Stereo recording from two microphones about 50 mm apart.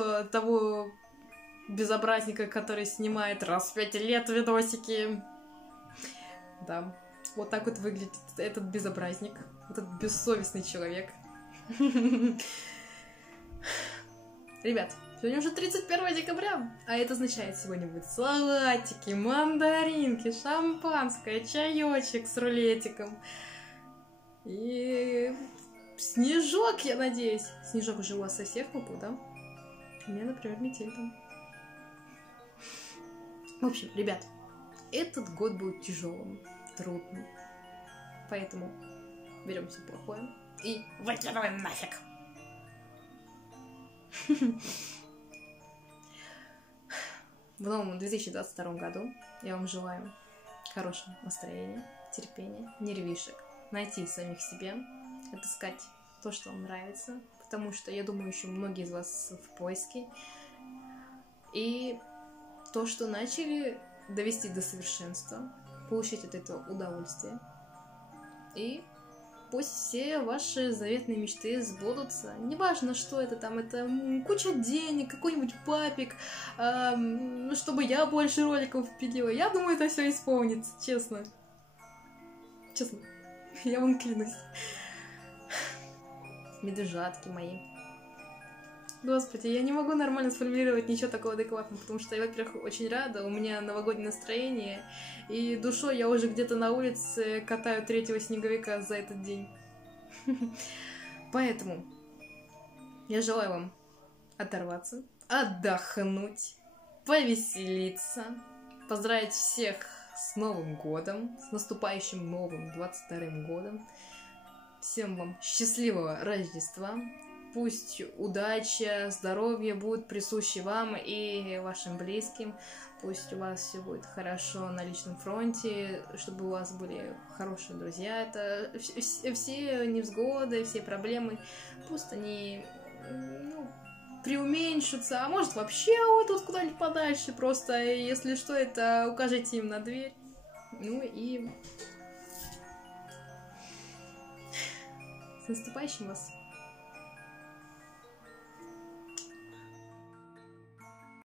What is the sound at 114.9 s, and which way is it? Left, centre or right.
Speech, centre.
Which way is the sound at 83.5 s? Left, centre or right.
Centre.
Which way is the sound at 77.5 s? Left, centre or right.
Centre.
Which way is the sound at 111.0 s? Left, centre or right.
Centre.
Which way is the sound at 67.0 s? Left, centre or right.
Centre.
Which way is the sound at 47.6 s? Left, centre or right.
Centre.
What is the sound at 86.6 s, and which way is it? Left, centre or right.
Speech, centre.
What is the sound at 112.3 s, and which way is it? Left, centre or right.
Speech, centre.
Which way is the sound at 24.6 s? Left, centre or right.
Centre.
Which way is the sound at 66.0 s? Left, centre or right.
Centre.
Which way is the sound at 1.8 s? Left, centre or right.
Centre.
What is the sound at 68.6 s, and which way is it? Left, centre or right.
Speech, centre.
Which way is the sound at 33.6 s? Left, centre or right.
Centre.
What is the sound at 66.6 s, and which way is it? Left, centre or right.
Music, centre.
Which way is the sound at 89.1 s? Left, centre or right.
Centre.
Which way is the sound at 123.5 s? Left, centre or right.
Centre.